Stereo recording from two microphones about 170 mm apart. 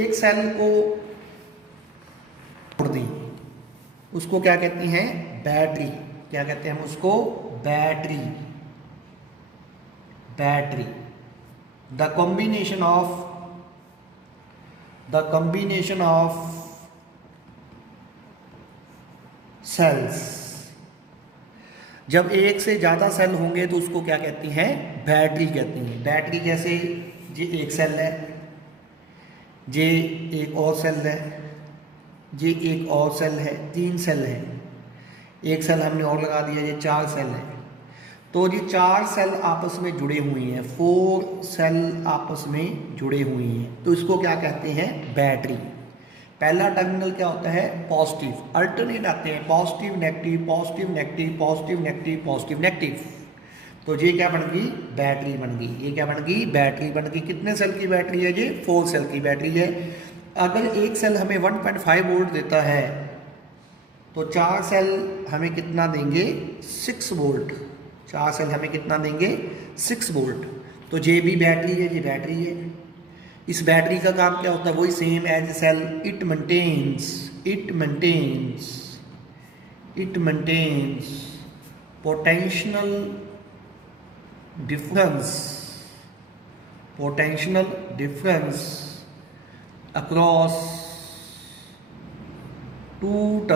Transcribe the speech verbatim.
एक सेल को तोड़ दी, उसको क्या कहते हैं? बैटरी। क्या कहते हैं हम उसको? Battery. Battery. The combination of the combination of sales, जब एक से ज्यादा सेल होंगे तो उसको क्या कहती हैं? बैटरी कहती हैं। बैटरी जैसे ये एक सेल है, ये एक और सेल है, ये एक और सेल है, तीन सेल है, एक सेल हमने और लगा दिया, ये चार सेल है। तो ये चार सेल आपस में जुड़े हुए हैं, फोर सेल आपस में जुड़े हुए हैं, तो इसको क्या कहते हैं? बैटरी। पहला टर्मिनल क्या होता है? पॉजिटिव। अल्टरनेट आते हैं, positive negative, positive negative, positive negative, positive negative. तो ये क्या बन गई? बैटरी बन गई। ये क्या बन गई? बैटरी बन गई। कितने सेल की बैटरी है? ये फोर सेल की बैटरी है। अगर एक सेल हमें वन पॉइंट फाइव वोल्ट देता है तो चार सेल हमें कितना देंगे? Six volt. चार सेल हमें कितना देंगे? Six volt. तो ये भी बैटरी है, ये बैटरी है। इस बैटरी का काम क्या होता है? वही same as a cell, it maintains it maintains it maintains potential difference potential difference across to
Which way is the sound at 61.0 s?
90° right.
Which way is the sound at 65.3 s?
80° right.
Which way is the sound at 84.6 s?
80° right.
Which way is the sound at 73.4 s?
85° right.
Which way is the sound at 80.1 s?
90° right.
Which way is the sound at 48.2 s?
85° right.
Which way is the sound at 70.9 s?
90° right.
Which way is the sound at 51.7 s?
80° right.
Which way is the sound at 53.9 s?
90° right.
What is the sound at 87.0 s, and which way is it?
Speech, 65° right (ahead or behind).